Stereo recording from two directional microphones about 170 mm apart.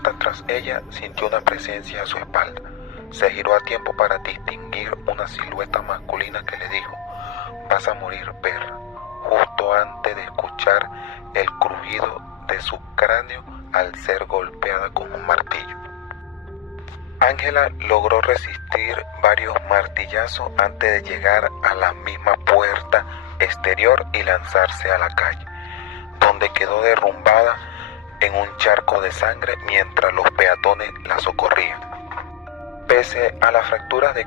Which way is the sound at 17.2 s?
55° left (ahead or behind).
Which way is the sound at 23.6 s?
90° left.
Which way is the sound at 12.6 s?
55° left (ahead or behind).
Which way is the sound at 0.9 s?
55° left (ahead or behind).